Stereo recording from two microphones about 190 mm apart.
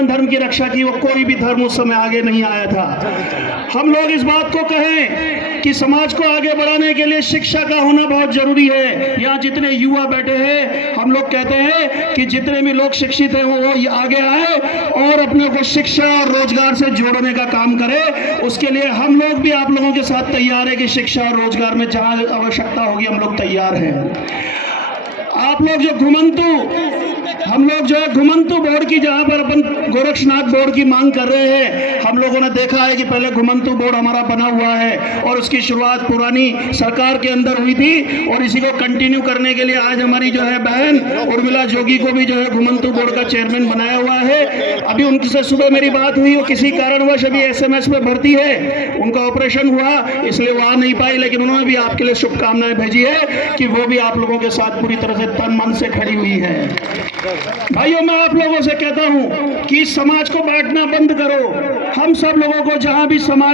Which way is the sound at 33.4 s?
55° left (ahead or behind).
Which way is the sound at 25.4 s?
60° left (ahead or behind).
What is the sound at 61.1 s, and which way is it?
A man's voice, 35° left (ahead or behind).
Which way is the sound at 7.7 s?
35° left (ahead or behind).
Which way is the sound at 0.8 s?
45° left (ahead or behind).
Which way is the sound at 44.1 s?
60° left (ahead or behind).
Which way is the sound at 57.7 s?
55° left (ahead or behind).